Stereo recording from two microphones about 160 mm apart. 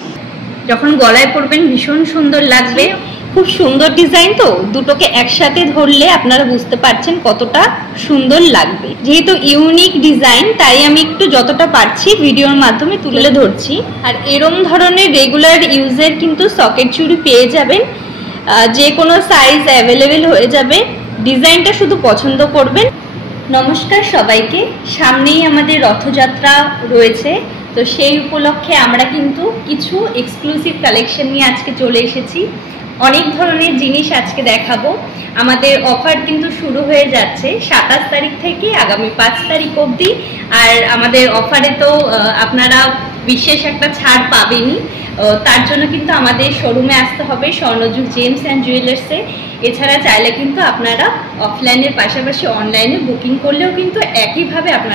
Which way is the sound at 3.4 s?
50° left (ahead or behind).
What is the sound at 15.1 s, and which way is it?
A woman's voice, 50° left (ahead or behind).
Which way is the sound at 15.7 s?
Centre (ahead or behind).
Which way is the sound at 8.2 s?
45° left (ahead or behind).